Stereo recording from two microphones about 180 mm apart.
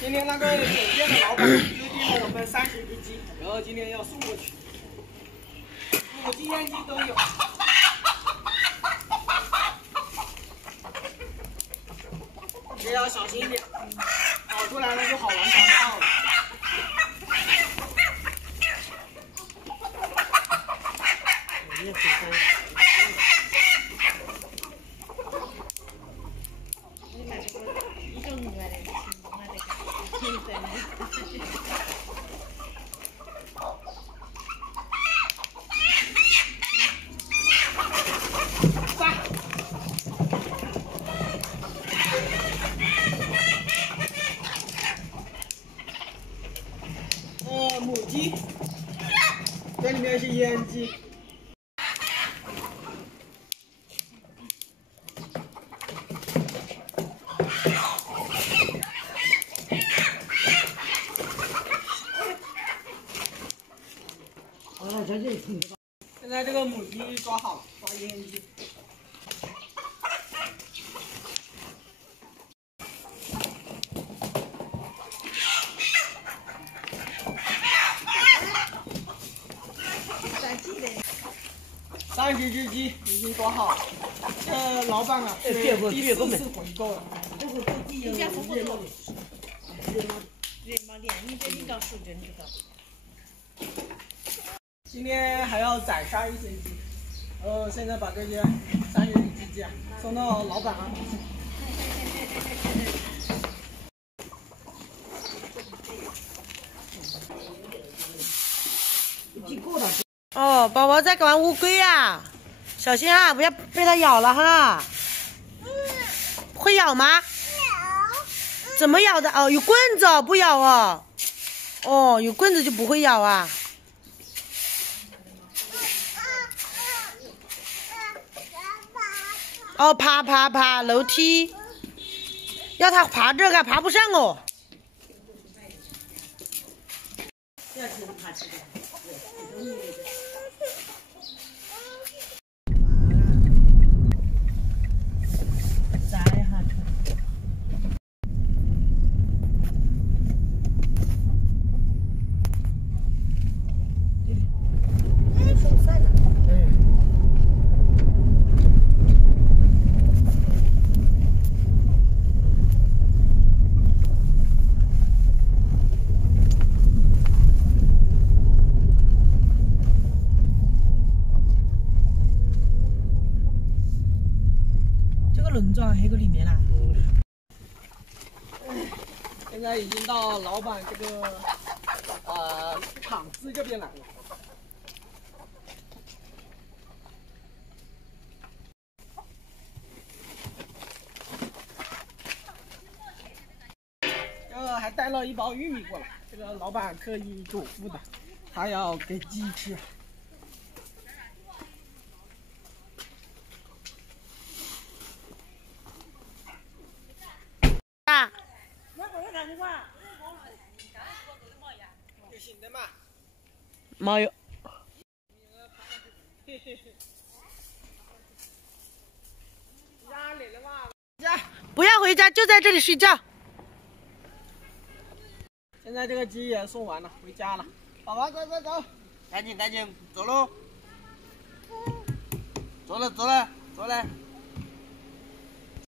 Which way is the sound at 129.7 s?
10° right (ahead or behind).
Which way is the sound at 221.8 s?
5° right (ahead or behind).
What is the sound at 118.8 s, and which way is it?
A woman's voice, 10° right (ahead or behind).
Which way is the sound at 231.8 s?
40° right (ahead or behind).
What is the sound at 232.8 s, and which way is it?
Speech, 30° right (ahead or behind).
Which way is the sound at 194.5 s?
15° right (ahead or behind).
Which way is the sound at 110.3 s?
Centre (ahead or behind).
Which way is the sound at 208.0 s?
Centre (ahead or behind).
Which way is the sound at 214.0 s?
20° right (ahead or behind).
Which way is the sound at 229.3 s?
40° right (ahead or behind).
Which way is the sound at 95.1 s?
20° right (ahead or behind).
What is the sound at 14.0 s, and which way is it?
Cat, 10° right (ahead or behind).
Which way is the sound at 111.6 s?
5° right (ahead or behind).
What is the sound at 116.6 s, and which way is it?
A woman's voice, 10° right (ahead or behind).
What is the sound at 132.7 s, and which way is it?
A woman's voice, 15° right (ahead or behind).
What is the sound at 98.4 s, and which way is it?
Speech, 30° left (ahead or behind).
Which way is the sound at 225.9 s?
15° right (ahead or behind).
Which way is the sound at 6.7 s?
10° right (ahead or behind).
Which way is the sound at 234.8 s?
40° right (ahead or behind).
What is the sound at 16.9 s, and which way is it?
Chicken, 5° right (ahead or behind).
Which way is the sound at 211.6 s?
55° right (ahead or behind).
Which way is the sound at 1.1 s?
5° right (ahead or behind).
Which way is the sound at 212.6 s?
45° right (ahead or behind).